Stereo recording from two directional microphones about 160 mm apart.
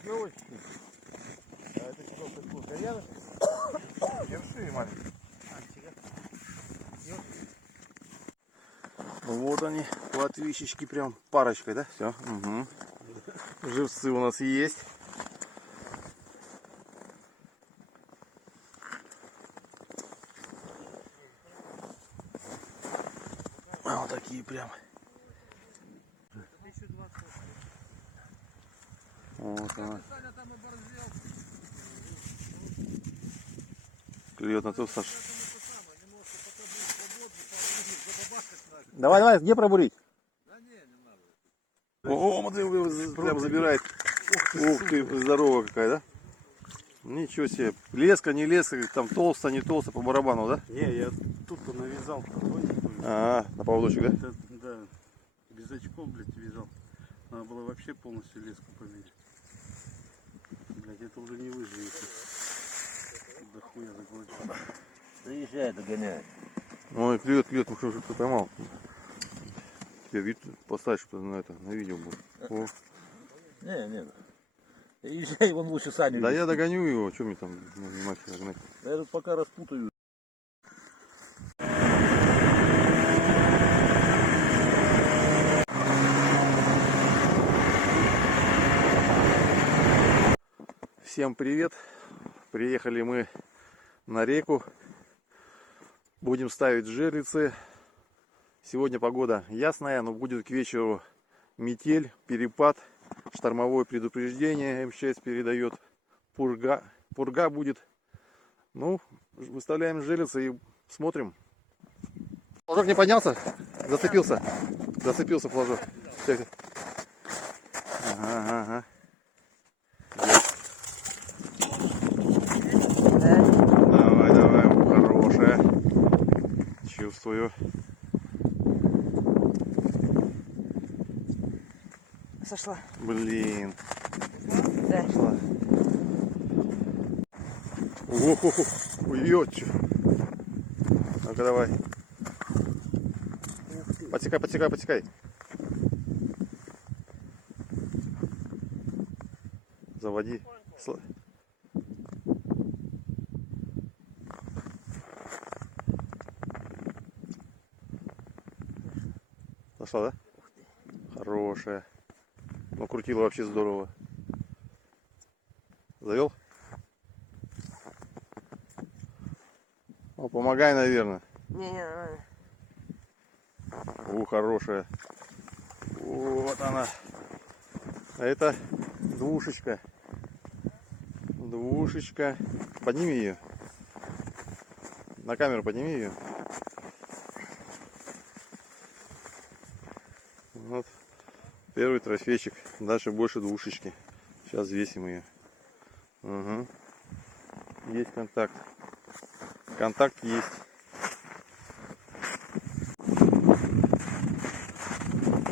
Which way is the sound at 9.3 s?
20° right (ahead or behind).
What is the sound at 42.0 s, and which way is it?
Speech, centre (ahead or behind).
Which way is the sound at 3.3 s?
25° left (ahead or behind).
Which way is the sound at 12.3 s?
20° right (ahead or behind).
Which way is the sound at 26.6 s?
90° left.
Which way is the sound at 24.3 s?
Centre (ahead or behind).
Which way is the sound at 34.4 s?
Centre (ahead or behind).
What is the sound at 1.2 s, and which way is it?
Boat, 80° right.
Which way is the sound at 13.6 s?
Centre (ahead or behind).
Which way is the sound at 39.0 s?
20° left (ahead or behind).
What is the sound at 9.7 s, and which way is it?
Speech, centre (ahead or behind).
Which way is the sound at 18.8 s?
5° right (ahead or behind).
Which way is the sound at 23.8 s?
10° right (ahead or behind).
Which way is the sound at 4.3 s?
15° left (ahead or behind).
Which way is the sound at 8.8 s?
5° right (ahead or behind).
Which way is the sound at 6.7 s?
90° left.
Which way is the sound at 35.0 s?
45° left (ahead or behind).